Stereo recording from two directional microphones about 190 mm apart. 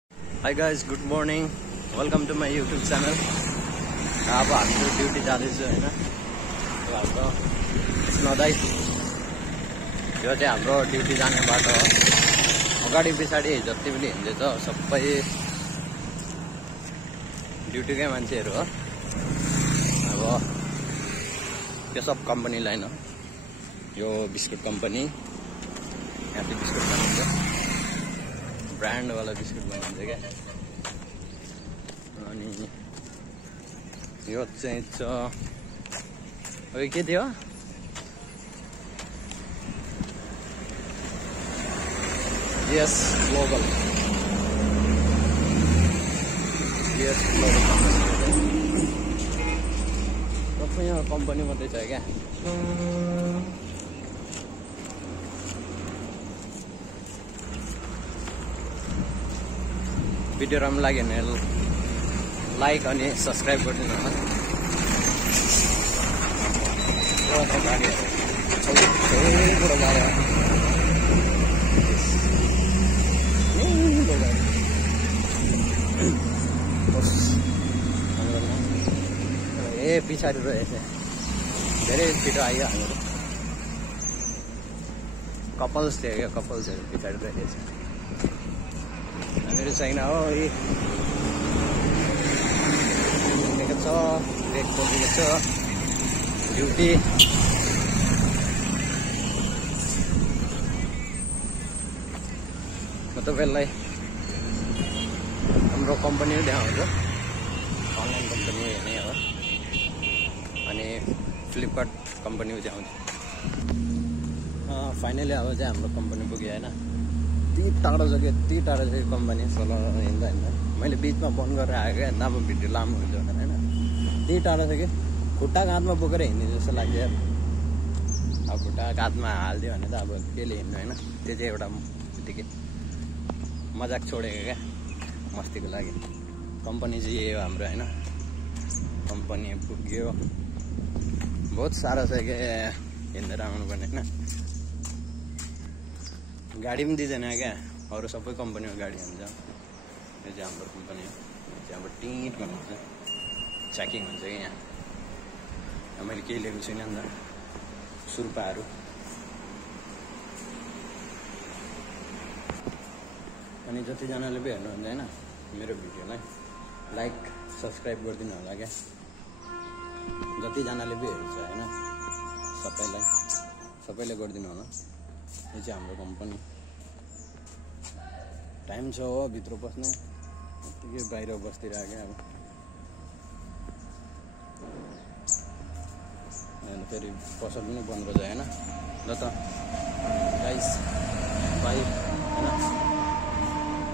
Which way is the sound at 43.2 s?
65° left (ahead or behind).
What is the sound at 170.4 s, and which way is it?
Speech, 10° left (ahead or behind).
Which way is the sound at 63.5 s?
60° left (ahead or behind).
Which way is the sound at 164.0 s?
10° left (ahead or behind).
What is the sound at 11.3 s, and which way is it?
Speech, 65° left (ahead or behind).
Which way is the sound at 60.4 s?
Centre (ahead or behind).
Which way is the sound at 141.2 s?
10° left (ahead or behind).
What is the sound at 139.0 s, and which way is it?
Speech, 10° left (ahead or behind).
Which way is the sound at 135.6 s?
15° left (ahead or behind).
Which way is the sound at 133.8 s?
10° left (ahead or behind).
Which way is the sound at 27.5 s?
55° left (ahead or behind).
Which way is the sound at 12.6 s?
25° left (ahead or behind).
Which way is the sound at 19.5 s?
65° left (ahead or behind).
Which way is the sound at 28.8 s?
Centre (ahead or behind).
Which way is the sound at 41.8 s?
60° left (ahead or behind).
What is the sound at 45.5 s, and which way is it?
Vehicle, 60° left (ahead or behind).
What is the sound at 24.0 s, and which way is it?
Speech, 40° left (ahead or behind).